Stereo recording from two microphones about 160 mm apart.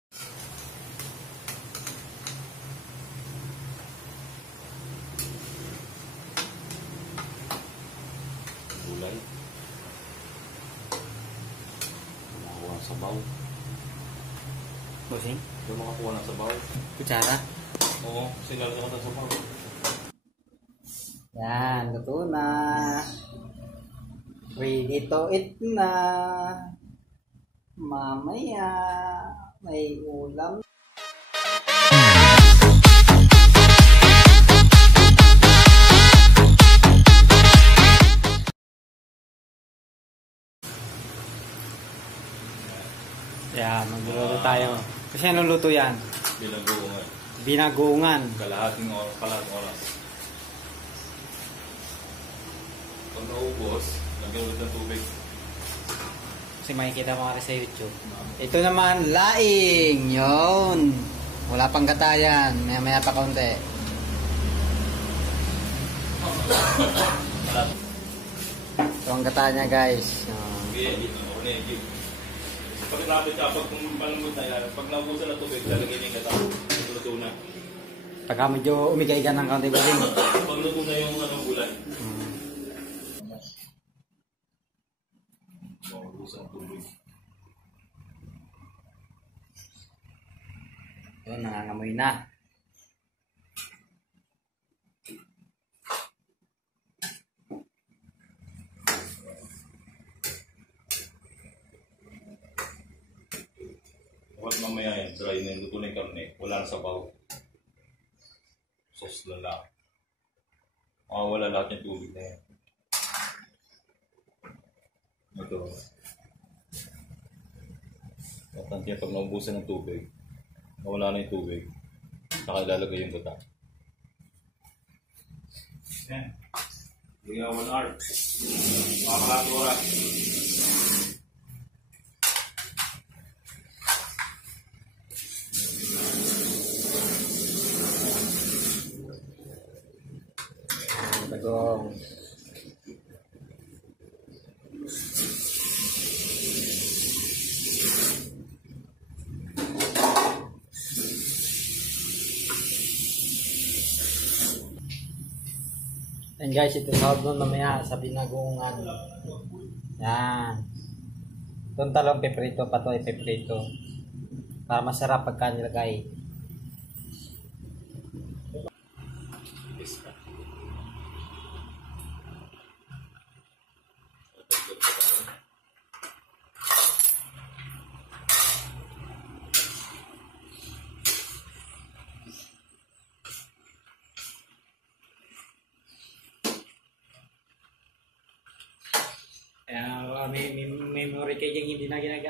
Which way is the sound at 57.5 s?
35° right (ahead or behind).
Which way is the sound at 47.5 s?
20° right (ahead or behind).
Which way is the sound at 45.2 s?
15° right (ahead or behind).